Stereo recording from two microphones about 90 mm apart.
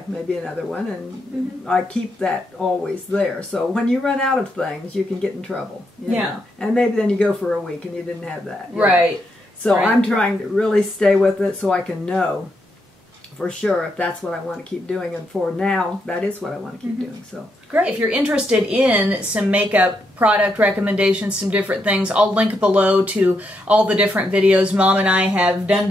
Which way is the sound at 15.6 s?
5° left (ahead or behind).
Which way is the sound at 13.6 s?
5° left (ahead or behind).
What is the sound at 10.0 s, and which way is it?
Speech, 5° left (ahead or behind).